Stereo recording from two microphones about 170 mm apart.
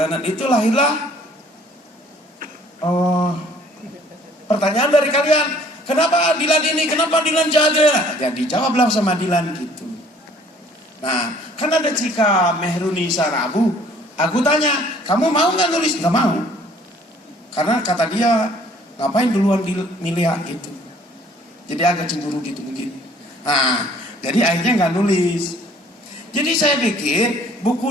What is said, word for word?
Dan itu lahirlah oh, pertanyaan dari kalian, kenapa Dilan ini, kenapa Dilan jaga? Ya dijawablah sama Dilan gitu. Nah, kan ada Cika Mehruni Sarabu. Aku tanya, kamu mau nggak nulis? Nggak mau. Karena kata dia, ngapain duluan milih gitu. Jadi agak cemburu gitu mungkin. Nah, jadi akhirnya nggak nulis. Jadi saya pikir buku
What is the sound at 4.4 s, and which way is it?
A man's voice, 30° left (ahead or behind).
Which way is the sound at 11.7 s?
30° left (ahead or behind).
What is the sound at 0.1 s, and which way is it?
A man's voice, 35° left (ahead or behind).